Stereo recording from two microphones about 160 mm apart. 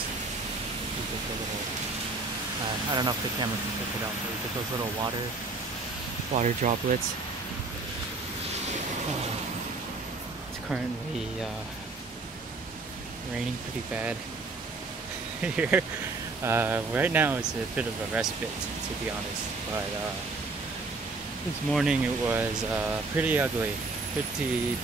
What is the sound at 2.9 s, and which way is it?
Speech, 25° right (ahead or behind).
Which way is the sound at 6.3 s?
50° right (ahead or behind).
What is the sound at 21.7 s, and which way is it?
Speech, 5° right (ahead or behind).